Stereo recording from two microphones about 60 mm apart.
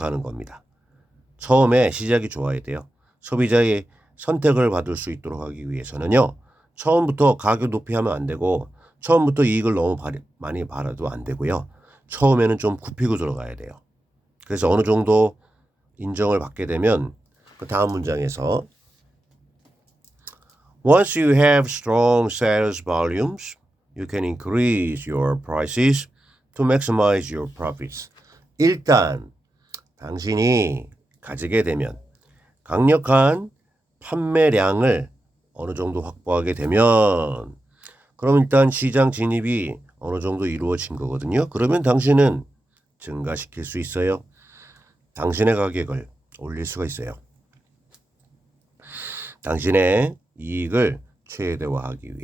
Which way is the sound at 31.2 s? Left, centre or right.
Right.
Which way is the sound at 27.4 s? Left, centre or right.
Right.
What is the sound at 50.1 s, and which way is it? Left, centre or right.
Speech, right.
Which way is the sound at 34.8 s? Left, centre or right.
Centre.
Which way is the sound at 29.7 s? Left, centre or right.
Right.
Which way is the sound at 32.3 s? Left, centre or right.
Right.